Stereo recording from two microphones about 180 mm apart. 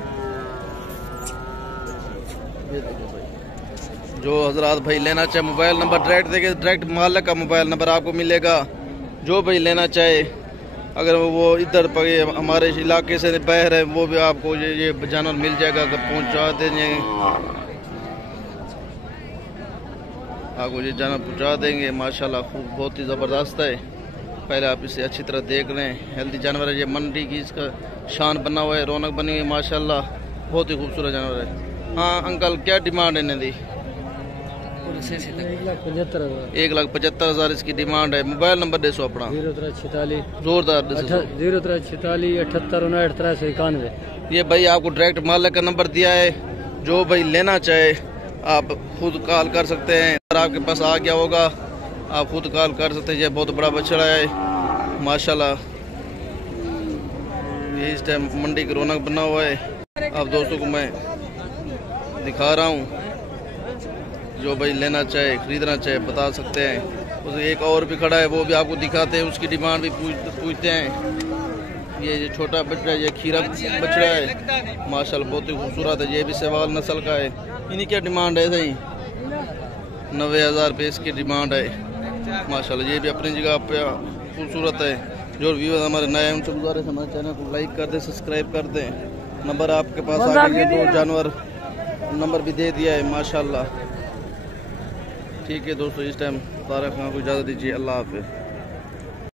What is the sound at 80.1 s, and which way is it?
Speech, centre (ahead or behind).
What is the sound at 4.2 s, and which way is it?
A man's voice, 10° right (ahead or behind).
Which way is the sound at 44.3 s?
30° right (ahead or behind).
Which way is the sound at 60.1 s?
Centre (ahead or behind).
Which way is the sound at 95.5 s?
5° right (ahead or behind).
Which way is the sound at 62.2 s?
5° right (ahead or behind).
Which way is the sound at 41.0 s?
20° left (ahead or behind).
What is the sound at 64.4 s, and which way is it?
Speech, 5° right (ahead or behind).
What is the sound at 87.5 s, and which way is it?
Speech, 10° left (ahead or behind).